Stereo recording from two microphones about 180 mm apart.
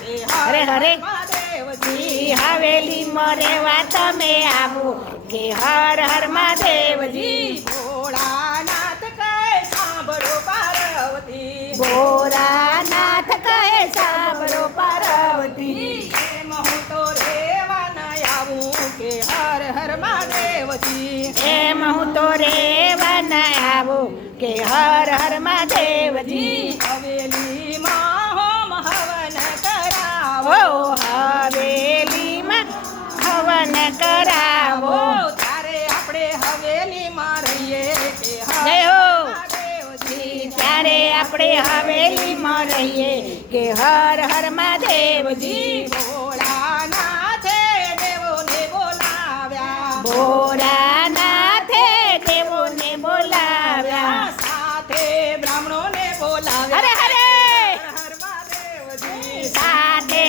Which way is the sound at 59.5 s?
15° left (ahead or behind).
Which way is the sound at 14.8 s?
15° left (ahead or behind).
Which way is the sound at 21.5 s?
10° left (ahead or behind).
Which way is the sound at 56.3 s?
10° left (ahead or behind).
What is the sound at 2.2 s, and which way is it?
Child singing, 10° left (ahead or behind).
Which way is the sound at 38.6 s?
Centre (ahead or behind).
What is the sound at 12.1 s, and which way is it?
Child singing, 15° left (ahead or behind).